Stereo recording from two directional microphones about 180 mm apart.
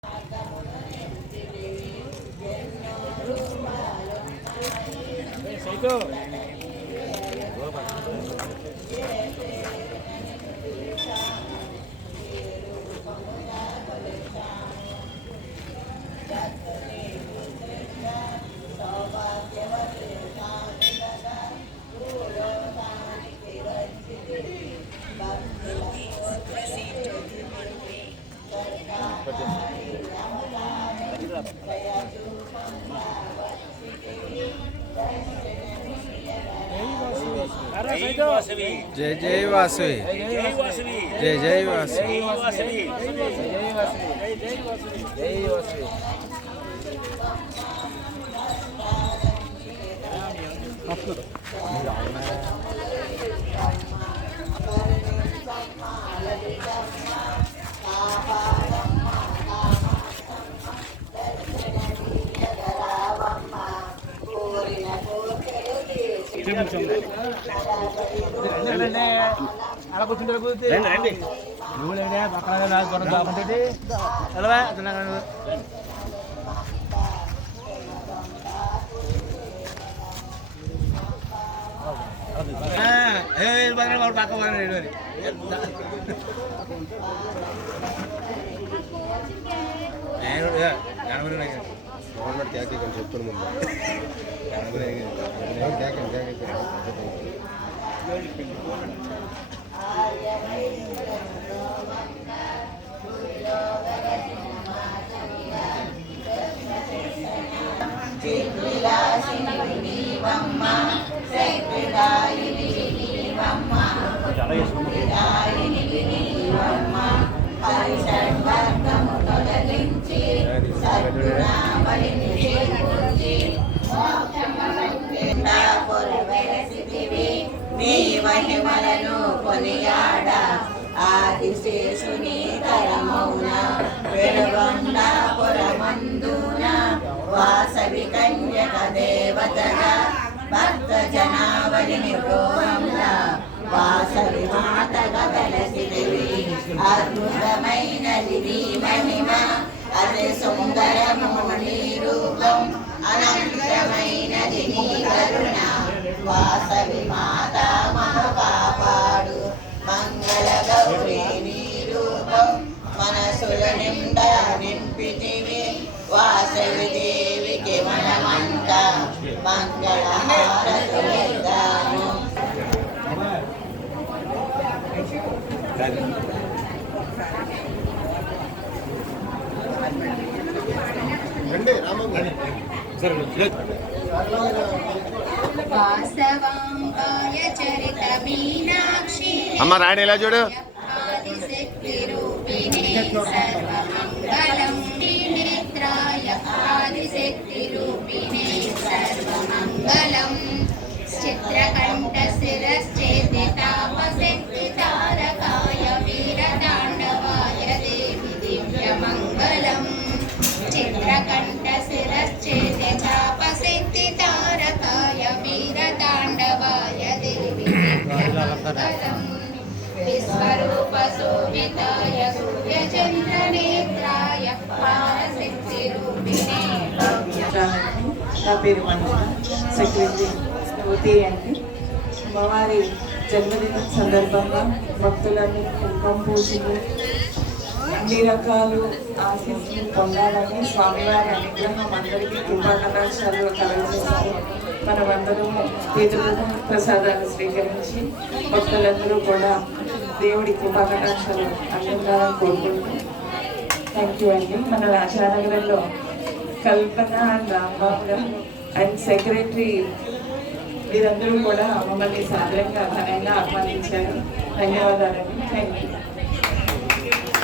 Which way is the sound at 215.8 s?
70° right (ahead or behind).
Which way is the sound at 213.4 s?
80° right.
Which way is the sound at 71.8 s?
25° left (ahead or behind).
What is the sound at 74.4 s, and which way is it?
Speech, centre (ahead or behind).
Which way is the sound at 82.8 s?
85° right.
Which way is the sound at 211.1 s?
80° right.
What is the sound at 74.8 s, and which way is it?
Speech, 20° right (ahead or behind).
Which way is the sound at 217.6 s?
60° right (ahead or behind).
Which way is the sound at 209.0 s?
75° right (ahead or behind).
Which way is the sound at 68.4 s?
20° left (ahead or behind).